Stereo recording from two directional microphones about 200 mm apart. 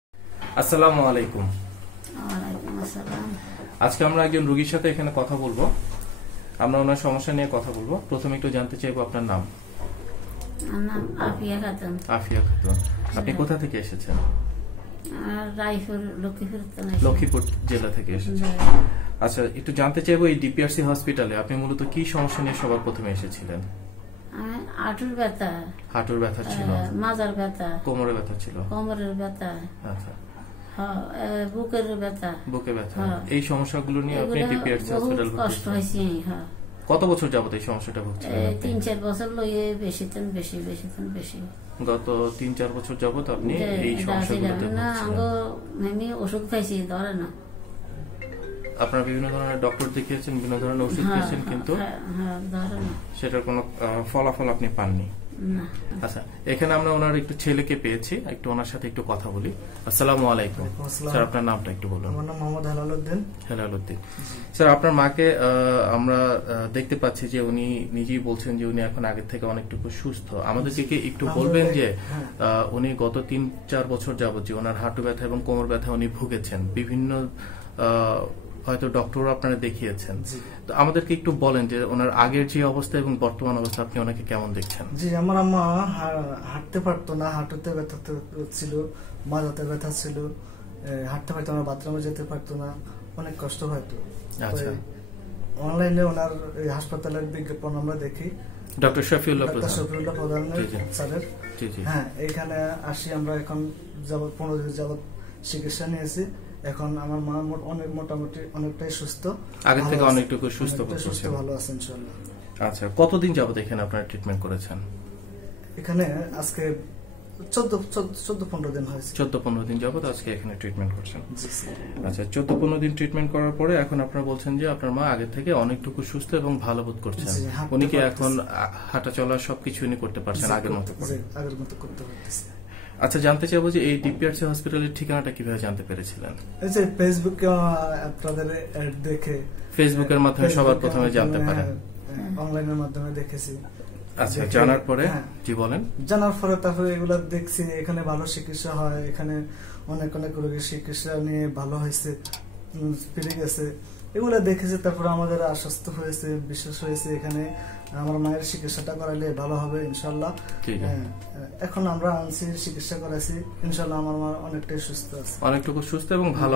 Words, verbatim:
আসসালামু আলাইকুম। ওয়ালাইকুম আসসালাম। আজকে আমরা একজন রোগীর সাথে এখানে কথা বলবো। আমরা ওনার সমস্যা নিয়ে কথা বলবো। প্রথমে একটু জানতে চাইবো আপনার নাম। আমার নাম আফিয়া খাতুন। আফিয়া খাতুন, আপনি কোথা থেকে এসেছেন? রায়পুর, লক্ষ্মীপুর লক্ষ্মীপুর জেলা থেকে এসেছেন। আচ্ছা, একটু জানতে চাইবো এই ডিপিআরসি হসপিটালে আপনি মূলত কি সমস্যা নিয়ে সবার প্রথমে এসেছিলেন? হাঁটুর ব্যথা। হাঁটুর ব্যথা ছিল, মাজার ব্যথা, কোমরের ব্যথা ছিল, কোমরের ব্যথা, আচ্ছা বুকের ব্যথা, বুকে ব্যথা। এই সমস্যাগুলো নিয়ে আপনি ডিপিআরসি হসপিটাল কষ্ট হয়েছে। হ্যাঁ। কত বছর যাবত এই সমস্যাটা ভুগছেন? তিন চার বছর লইয়ে বেশি তেন বেশি বেশি তেন বেশি গত তিন চার বছর যাবত আপনি এই সমস্যাগুলোতে ভুগছেন। না, আমি ওষুধ খাইছি, ধরে না। আপনারা বিভিন্ন ধরনের ডক্টর দেখিয়েছেন, বিভিন্ন ধরনের ওষুধ খেয়েছেন, কিন্তু সেটার কোনো ফলাফল আপনি পাননি। আচ্ছা, এখানে আমরা ওনার একটু ছেলেকে পেয়েছি, একটু ওনার সাথে একটু কথা বলি। আসসালামু আলাইকুম স্যার, আপনার নামটা একটু বলুন। আমার নাম মোহাম্মদ হেলালউদ্দিন। হেলালউদ্দিন স্যার, আপনার মাকে আমরা দেখতে পাচ্ছি যে উনি নিজেই বলছেন যে উনি এখন আগের থেকে অনেকটুকু সুস্থ। আমাদেরকে কি একটু বলবেন যে উনি গত তিন চার বছর যাবত যে ওনার হাঁটু ব্যথা এবং কোমর ব্যথা উনি ভুগেছেন, বিভিন্ন হয়তো ডক্টর আপনারা দেখিয়েছেন, তো আমাদেরকে একটু বলেন যে ওনার আগের যে অবস্থা এবং বর্তমান অবস্থা আপনি ওনাকে কেমন দেখছেন? জি, আমার আম্মা হাঁটতে পারতো না, হাঁটুতে ব্যথা ছিল, মাথাতে ব্যথা ছিল, হাঁটতে পারতো না, বাথরুমে যেতে পারতো না, অনেক কষ্ট হয়তো। আচ্ছা, অনলাইনে ওনার হাসপাতালের বিজ্ঞাপন আমরা দেখি, ডক্টর শফিউল্লাহ প্রধান শফিউল্লাহ প্রধানের স্যারের। হ্যাঁ, এখানে আসি আমরা, এখন যাবত পনেরো দিন যাবত চিকিৎসা নিয়েছি। এখন আমার মা অনেক মোটামুটি অনেকটাই সুস্থ, আগের থেকে অনেকটুকু সুস্থ, ভালো আছেন ইনশাআল্লাহ। আচ্ছা, কতদিন যাবত এখানে আপনারা ট্রিটমেন্ট করেছেন? এখানে আজকে চোদ্দ চোদ্দ পনেরো দিন হয়েছে। চোদ্দ পনেরো দিন যাবত আজকে এখানে ট্রিটমেন্ট করছেন। আচ্ছা, চোদ্দ পনেরো দিন ট্রিটমেন্ট করার পরে এখন আপনারা বলছেন যে আপনার মা আগের থেকে অনেকটুকু সুস্থ এবং ভালো বোধ করছেন। উনি কি এখন হাঁটা চলা সবকিছু উনি করতে পারছেন আগের মতো? আগের মতো করতে পারতেছে। আচ্ছা, জানতে চাইবো যে এই ডিপিআরসি হসপিটালের ঠিকানাটা কিভাবে জানতে পেরেছিলেন? এই যে ফেসবুকে আপনাদের অ্যাড দেখে, ফেসবুকের মাধ্যমে সবার প্রথমে জানতে পারেন, অনলাইনের মাধ্যমে দেখেছি। আচ্ছা, জানার পরে কি বলেন? জানার পরে তারপরে এগুলা দেখছি, এখানে ভালো চিকিৎসা হয়, এখানে অনেক অনেক রোগীর চিকিৎসা নিয়ে ভালো হয়েছে, ফিরে গেছে, এগুলা দেখেছি। তারপরে আমাদের আশ্বস্ত হয়েছে, বিশ্বাস হয়েছে এখানে আমার মায়ের চিকিৎসাটা করাইলে ভালো হবে ইনশাল্লাহ। এখন আমরা আনছি, চিকিৎসা করাইছি, ইনশাল্লাহ আমার মা অনেকটাই সুস্থ আছে, অনেকটুকু সুস্থ এবং ভালো।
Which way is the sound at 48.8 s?
50° left (ahead or behind).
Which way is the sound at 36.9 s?
45° left (ahead or behind).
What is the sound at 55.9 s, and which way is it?
Speech, 50° left (ahead or behind).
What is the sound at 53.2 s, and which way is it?
Speech, 50° left (ahead or behind).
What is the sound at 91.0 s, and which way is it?
Mantra, 15° right (ahead or behind).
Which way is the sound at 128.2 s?
45° left (ahead or behind).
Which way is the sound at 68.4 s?
45° left (ahead or behind).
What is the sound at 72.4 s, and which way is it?
Speech, 45° left (ahead or behind).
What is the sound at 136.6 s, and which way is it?
Speech, 15° right (ahead or behind).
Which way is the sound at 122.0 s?
40° left (ahead or behind).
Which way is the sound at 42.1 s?
45° left (ahead or behind).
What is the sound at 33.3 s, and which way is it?
A man's voice, 45° left (ahead or behind).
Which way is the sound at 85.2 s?
10° right (ahead or behind).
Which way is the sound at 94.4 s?
45° left (ahead or behind).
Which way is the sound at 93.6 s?
20° right (ahead or behind).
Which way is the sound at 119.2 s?
45° left (ahead or behind).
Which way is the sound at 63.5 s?
45° left (ahead or behind).